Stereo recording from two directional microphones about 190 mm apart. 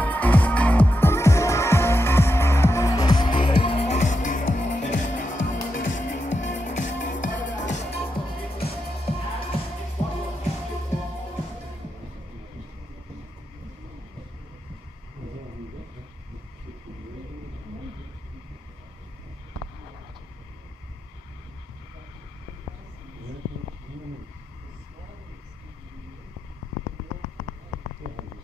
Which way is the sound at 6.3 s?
40° left (ahead or behind).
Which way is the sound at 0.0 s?
10° left (ahead or behind).